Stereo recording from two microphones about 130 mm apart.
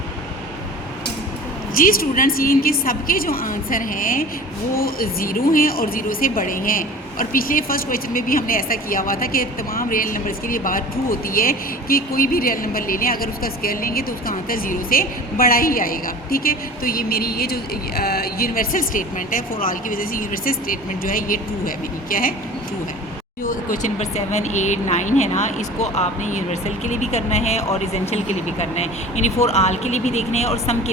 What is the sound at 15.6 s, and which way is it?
Speech, 90° left.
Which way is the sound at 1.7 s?
90° left.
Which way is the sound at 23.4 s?
90° left.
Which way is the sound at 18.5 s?
90° left.